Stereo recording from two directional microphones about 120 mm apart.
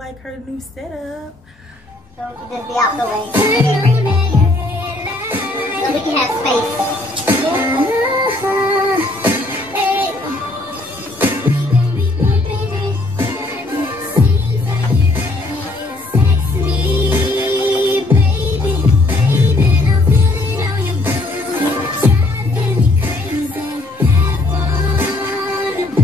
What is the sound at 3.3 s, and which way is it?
Music, 15° right (ahead or behind).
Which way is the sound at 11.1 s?
15° right (ahead or behind).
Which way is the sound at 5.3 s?
15° right (ahead or behind).